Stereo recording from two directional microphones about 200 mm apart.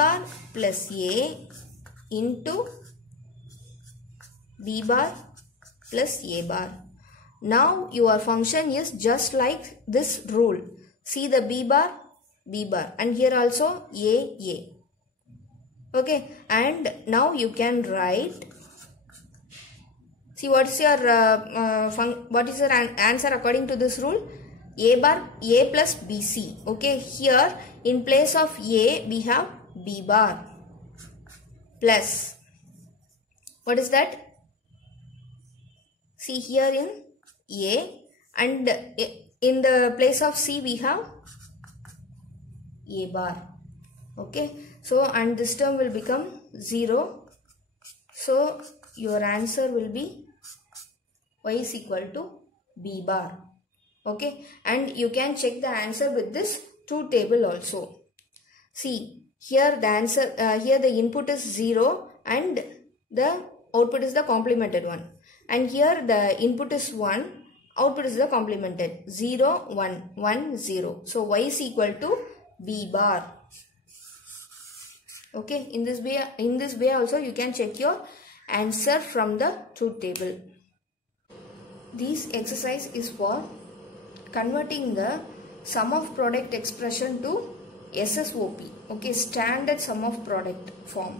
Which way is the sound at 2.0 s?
45° left (ahead or behind).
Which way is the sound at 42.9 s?
50° left (ahead or behind).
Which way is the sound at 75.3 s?
40° left (ahead or behind).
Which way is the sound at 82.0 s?
50° left (ahead or behind).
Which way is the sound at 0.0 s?
45° left (ahead or behind).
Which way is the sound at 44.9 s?
45° left (ahead or behind).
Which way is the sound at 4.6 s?
45° left (ahead or behind).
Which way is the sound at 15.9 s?
45° left (ahead or behind).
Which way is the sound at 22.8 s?
45° left (ahead or behind).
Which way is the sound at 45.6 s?
45° left (ahead or behind).